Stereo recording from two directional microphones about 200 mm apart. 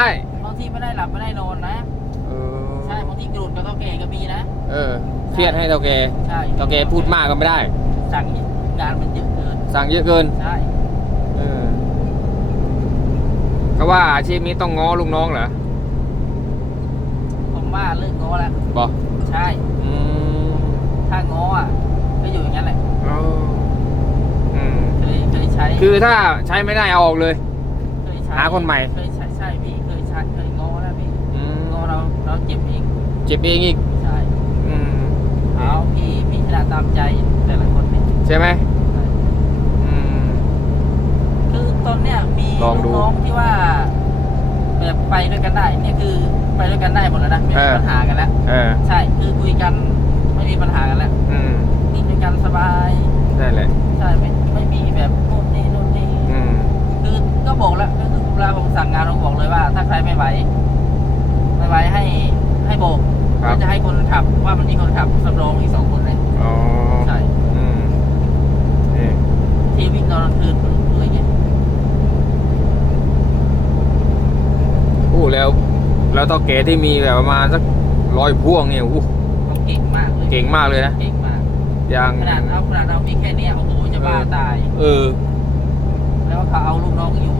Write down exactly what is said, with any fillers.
ใช่บางทีไม่ได้หลับไม่ได้นอนนะเออใช่บางทีโกรธกับเท่าแก่ก็มีนะเออเครียดให้เท่าแก่ใช่เท่าแก่พูดมากก็ไม่ได้สั่งงานมันเยอะเกินสั่งเยอะเกินใช่เออเขาว่าอาชีพนี้ต้องง้อลูกน้องเหรอผมว่าเลิกง้อแล้วบอกใช่อืมถ้าง้ออ่ะก็อยู่อย่างนั้นแหละอ๋ออืมเคยเคยใช้คือถ้าใช้ไม่ได้เอาออกเลยเคยใช้หาคนใหม่เคยใช้ใช่พี่เคยใช้เคยง้อแล้วพี่ง้อเราเราเจ็บเองเจ็บเองอีกใช่อืมเอาพี่พี่ชนะตามใจแต่ละคนใช่ไหมอืมคือตอนเนี้ยมีลูกน้องที่ว่าแบบไปด้วยกันได้เนี่ยคือไปด้วยกันได้หมดแล้วนะไม่มีปัญหากันแล้วใช่คือคุยกันไม่มีปัญหากันแล้วกินด้วยกันสบายใช่เลยใช่ไม่ไม่มีแบบโน่นนี่โน่นนี่คือก็บอกแล้วก็คือเวลาผมสั่งงานเราบอกเลยว่าถ้าใครไม่ไหวไม่ไหวให้ให้บอกก็จะให้คนขับว่ามันมีคนขับสำรองอีกสองคนเลยอ๋อใช่ที่วิ่งตอนกลางคืนอะไรเงี้ยโอ้แล้วแล้วต่อเก๋ที่มีแบบประมาณสักร้อยพ่วงเนี่ยโอ้เก่งมากเลยเก่งมากเลยนะเก่งมากอย่างขนาดเอาขนาดเรามีแค่นี้โอ้โหจะบ้าตายเออแล้วเขาเอาลูกน้องอยู่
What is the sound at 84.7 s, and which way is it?
Speech, 35° right (ahead or behind).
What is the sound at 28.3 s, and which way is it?
Speech, 10° right (ahead or behind).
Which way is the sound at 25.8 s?
Centre (ahead or behind).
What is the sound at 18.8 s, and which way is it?
Speech, 25° right (ahead or behind).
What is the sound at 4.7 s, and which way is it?
Speech, 20° right (ahead or behind).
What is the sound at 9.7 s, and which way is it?
Speech, 20° right (ahead or behind).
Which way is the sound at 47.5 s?
15° right (ahead or behind).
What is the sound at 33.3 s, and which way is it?
Speech, 25° right (ahead or behind).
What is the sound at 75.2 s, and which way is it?
Vehicle, 20° left (ahead or behind).